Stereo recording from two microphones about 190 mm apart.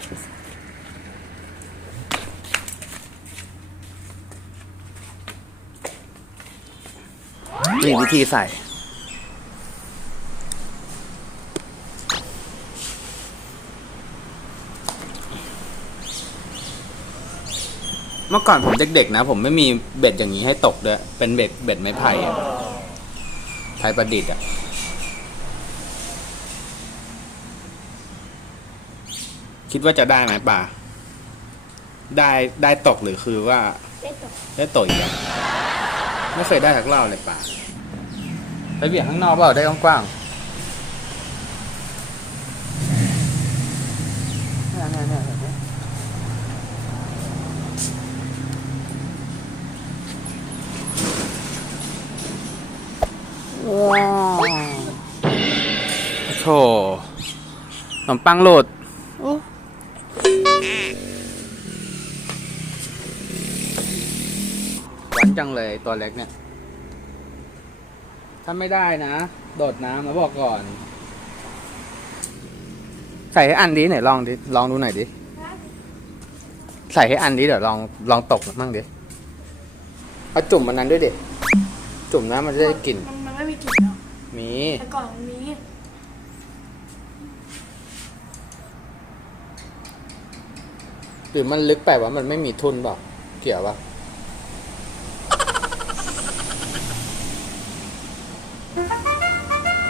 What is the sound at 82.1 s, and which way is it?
Speech, 15° left (ahead or behind).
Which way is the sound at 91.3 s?
20° left (ahead or behind).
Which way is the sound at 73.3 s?
10° right (ahead or behind).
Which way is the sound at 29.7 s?
35° left (ahead or behind).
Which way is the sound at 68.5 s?
30° left (ahead or behind).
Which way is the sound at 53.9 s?
10° left (ahead or behind).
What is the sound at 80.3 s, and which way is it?
Speech, 15° left (ahead or behind).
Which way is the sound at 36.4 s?
40° left (ahead or behind).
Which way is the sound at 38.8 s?
25° left (ahead or behind).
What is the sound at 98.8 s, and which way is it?
Music, 50° right (ahead or behind).